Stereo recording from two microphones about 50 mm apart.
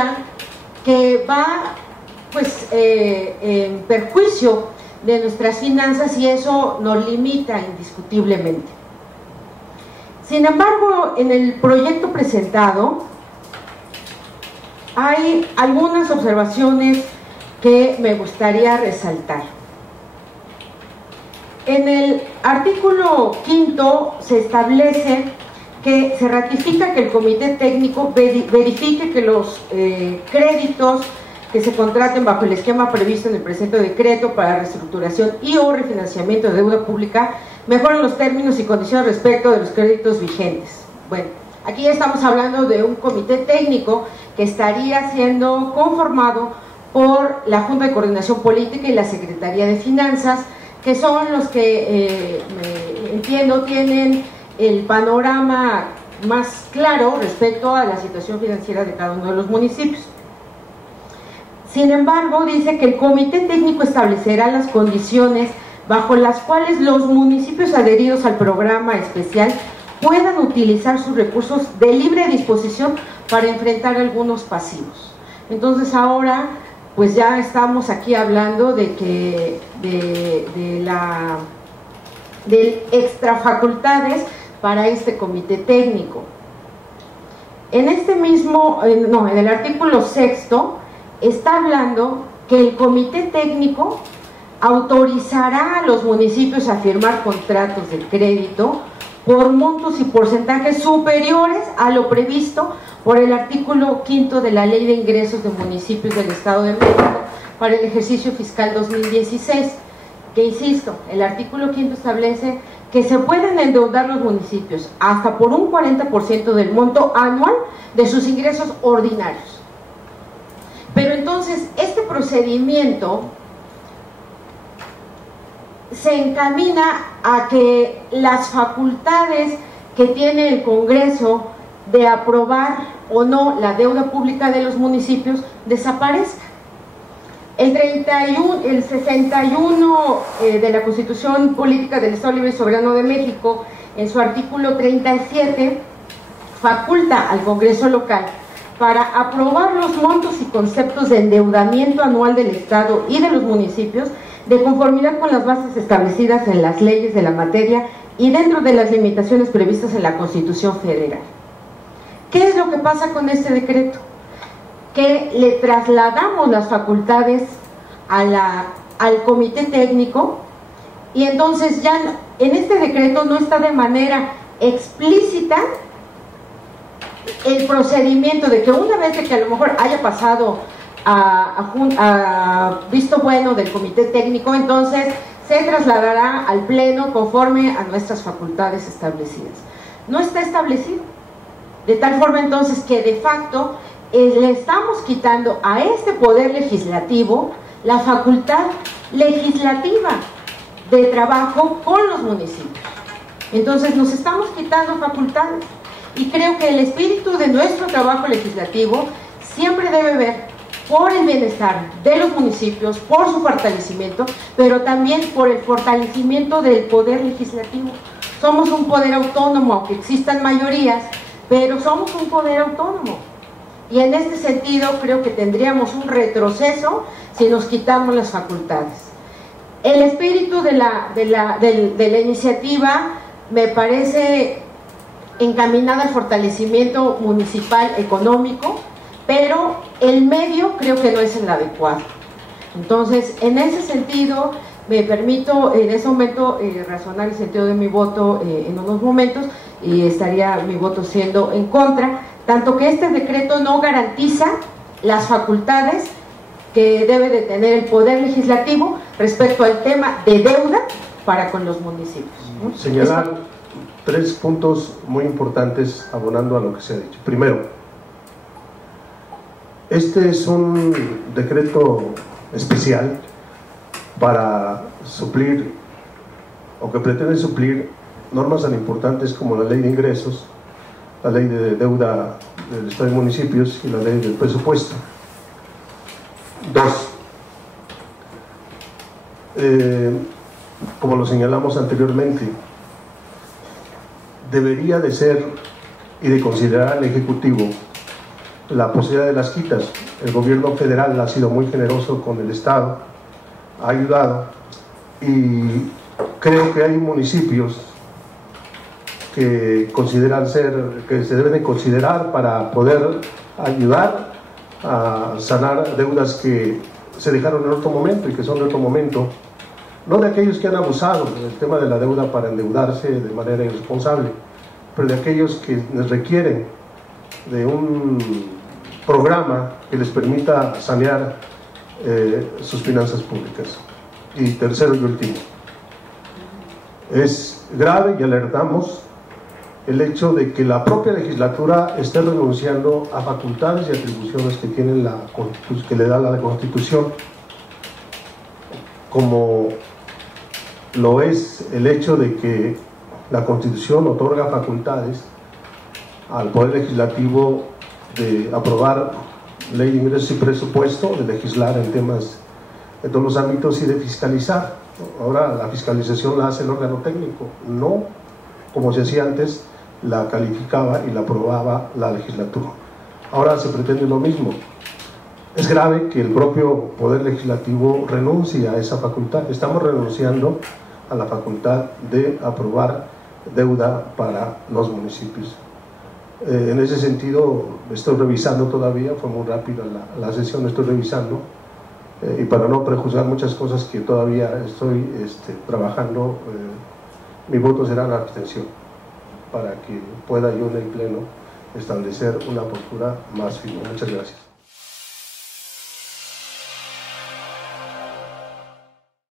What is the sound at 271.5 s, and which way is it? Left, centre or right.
A man's voice, centre.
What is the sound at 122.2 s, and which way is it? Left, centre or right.
A woman's voice, left.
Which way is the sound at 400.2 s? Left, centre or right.
Right.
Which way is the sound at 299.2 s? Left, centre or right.
Right.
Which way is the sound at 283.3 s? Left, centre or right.
Right.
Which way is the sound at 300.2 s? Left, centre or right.
Right.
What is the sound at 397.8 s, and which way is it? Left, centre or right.
A man's voice, right.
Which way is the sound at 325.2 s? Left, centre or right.
Right.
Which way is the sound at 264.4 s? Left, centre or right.
Centre.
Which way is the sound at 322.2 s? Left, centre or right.
Centre.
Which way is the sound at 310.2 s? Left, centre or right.
Right.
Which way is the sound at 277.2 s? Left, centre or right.
Right.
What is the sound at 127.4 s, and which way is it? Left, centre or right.
Speech, left.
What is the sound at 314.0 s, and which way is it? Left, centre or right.
Speech, centre.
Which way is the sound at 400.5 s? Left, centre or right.
Right.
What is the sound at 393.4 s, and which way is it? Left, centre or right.
A man's voice, right.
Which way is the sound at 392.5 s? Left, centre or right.
Centre.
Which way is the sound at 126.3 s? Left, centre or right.
Right.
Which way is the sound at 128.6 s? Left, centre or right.
Right.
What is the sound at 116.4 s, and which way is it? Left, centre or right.
A woman's voice, right.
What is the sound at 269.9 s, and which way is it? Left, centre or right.
A woman's voice, right.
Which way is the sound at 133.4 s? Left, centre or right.
Right.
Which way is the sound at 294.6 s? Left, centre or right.
Centre.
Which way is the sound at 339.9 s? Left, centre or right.
Right.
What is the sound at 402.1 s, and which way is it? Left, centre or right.
A man's voice, right.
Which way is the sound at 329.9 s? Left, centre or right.
Right.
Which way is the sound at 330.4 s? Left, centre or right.
Centre.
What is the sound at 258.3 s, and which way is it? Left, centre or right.
A woman's voice, right.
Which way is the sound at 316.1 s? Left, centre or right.
Right.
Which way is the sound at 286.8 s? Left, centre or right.
Right.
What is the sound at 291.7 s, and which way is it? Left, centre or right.
Speech, right.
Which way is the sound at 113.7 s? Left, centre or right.
Right.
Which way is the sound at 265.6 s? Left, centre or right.
Right.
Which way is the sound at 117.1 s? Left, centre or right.
Right.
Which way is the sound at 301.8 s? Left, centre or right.
Centre.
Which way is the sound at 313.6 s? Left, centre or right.
Right.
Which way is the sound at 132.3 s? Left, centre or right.
Centre.